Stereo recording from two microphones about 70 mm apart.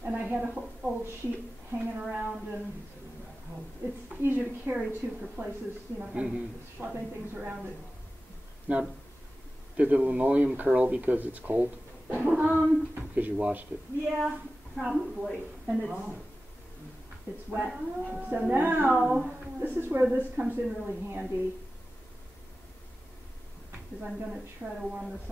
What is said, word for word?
and I had an old sheet hanging around, and it's easier to carry too for places, you know, mm-hmm. schlepping things around it. Now, did the linoleum curl because it's cold? Um, because you washed it? Yeah, probably. And it's oh. it's wet. So now, this is where this comes in really handy, because I'm going to try to warm this up.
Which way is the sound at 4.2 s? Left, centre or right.
Right.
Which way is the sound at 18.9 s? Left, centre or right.
Centre.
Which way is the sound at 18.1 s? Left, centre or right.
Right.